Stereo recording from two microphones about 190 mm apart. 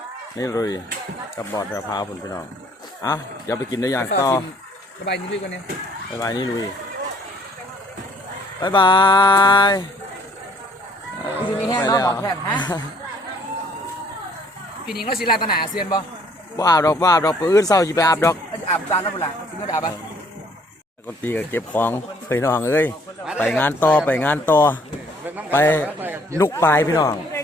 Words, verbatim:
นี่เลยกับบอดกระเพราผลพี่น้องอ่ะเดี๋ยวไปกินได้อย่างต่อบายบายนี่ลุยกันเนี่ยบายบายนี่ลุยบายบายพี่นี่แห้งเนาะบอกแค่ฮะพี่นิ่งเราศิลาตนาเซียนบ่บ่อาบดอกบ่อาบดอกปื้นเศร้าจีไปอาบดอกอาบตาแล้วบุหรี่ซื้ออาบอ่ะคนตีก็เก็บของเคยน้องเอ้ยไปงานต่อไปงานต่อไปนุกปลายพี่น้อง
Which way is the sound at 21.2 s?
10° left (ahead or behind).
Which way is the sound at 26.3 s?
15° left (ahead or behind).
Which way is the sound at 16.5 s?
20° left (ahead or behind).